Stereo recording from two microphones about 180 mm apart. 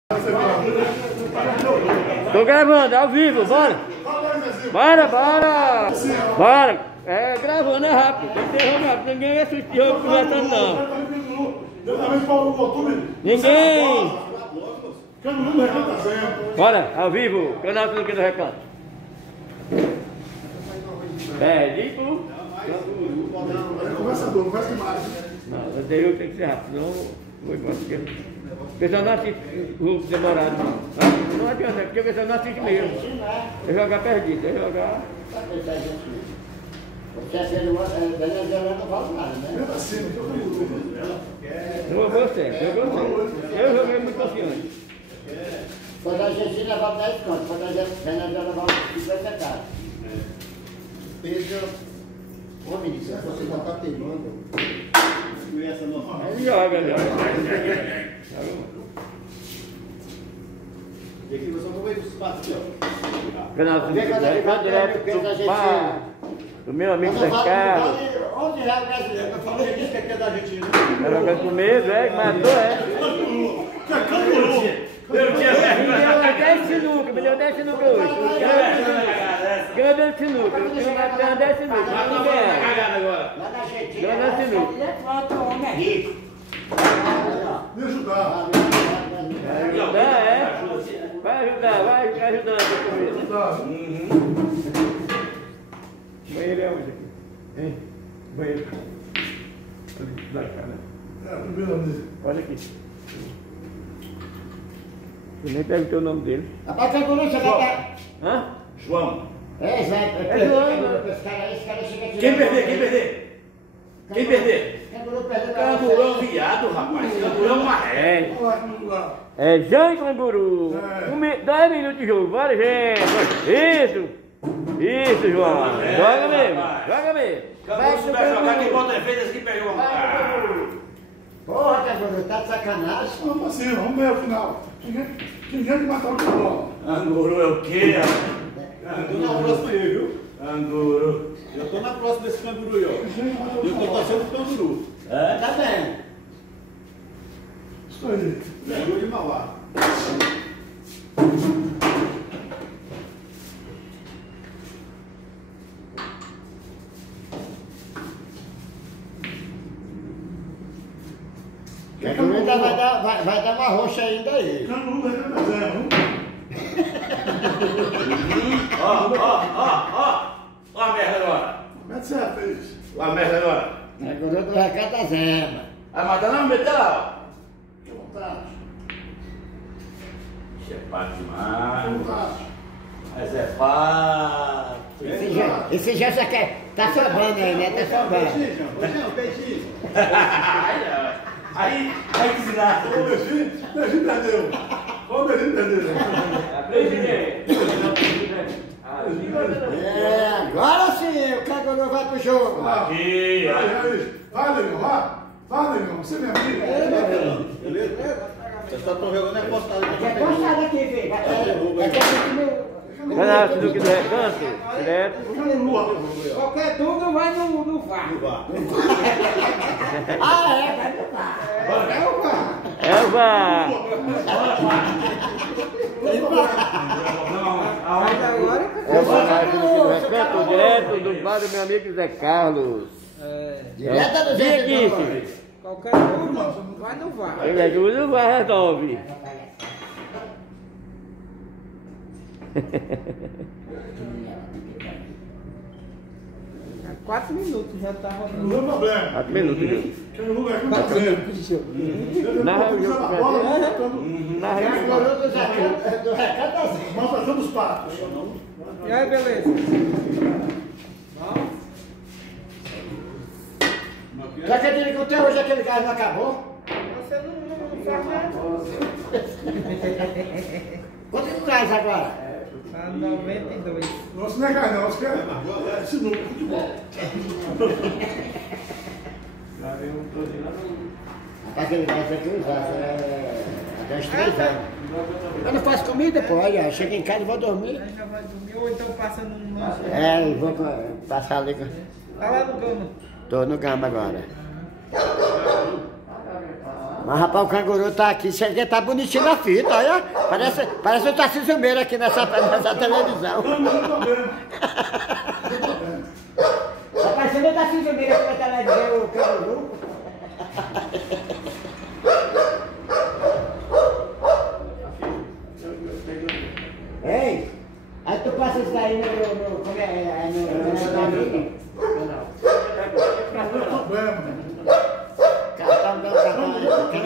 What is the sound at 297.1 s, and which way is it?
A man's voice, 10° left (ahead or behind).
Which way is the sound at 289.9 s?
5° left (ahead or behind).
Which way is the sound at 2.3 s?
10° right (ahead or behind).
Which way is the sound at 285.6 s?
60° left (ahead or behind).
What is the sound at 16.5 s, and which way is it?
Speech, 30° left (ahead or behind).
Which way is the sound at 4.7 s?
10° left (ahead or behind).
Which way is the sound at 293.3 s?
5° right (ahead or behind).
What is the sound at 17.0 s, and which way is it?
A man's voice, 10° left (ahead or behind).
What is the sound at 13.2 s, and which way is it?
Speech, 30° left (ahead or behind).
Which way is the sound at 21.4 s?
90° right.